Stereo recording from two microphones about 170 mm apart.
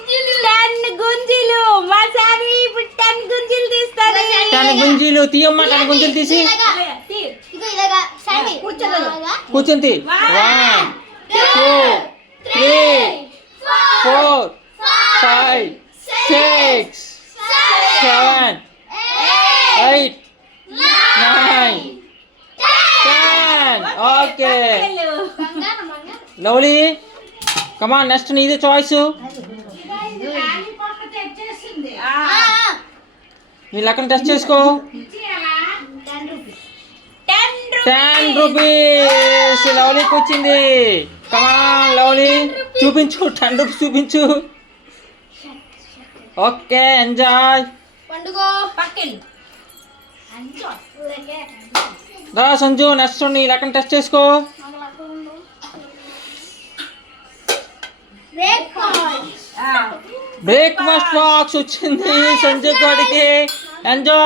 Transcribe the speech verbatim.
గుంజీలు మా సామి పుట్టని గుంజీలు తీస్తాడు. తన గుంజీలు తీయమ్మా, తన గుంజీలు తీసి కూర్చుంది. One two three four five six seven eight nine ten. Okay lovely, కమాన్ నెక్స్ట్ నీదే చాయిస్. నీ లెక్కన టెస్ట్ చేసుకో. టెన్ రూపీస్ లవ్లీకి వచ్చింది. కమాన్ లవ్లీ చూపించు, టెన్ రూపీస్ చూపించు. Okay enjoy. రా సంజు నెక్స్ట్ నీ లెక్కన టెస్ట్ చేసుకో. బ్రేక్ఫాస్ట్ బాక్స్ వచ్చింది సంజయ్ గారికి. ఎంజాయ్.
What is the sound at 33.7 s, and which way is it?
Speech, 20° left (ahead or behind).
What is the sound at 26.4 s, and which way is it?
Speech, 20° left (ahead or behind).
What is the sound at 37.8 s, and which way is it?
Child singing, 15° left (ahead or behind).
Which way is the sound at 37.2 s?
30° right (ahead or behind).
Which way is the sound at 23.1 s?
15° left (ahead or behind).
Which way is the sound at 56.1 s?
20° left (ahead or behind).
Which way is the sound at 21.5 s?
20° left (ahead or behind).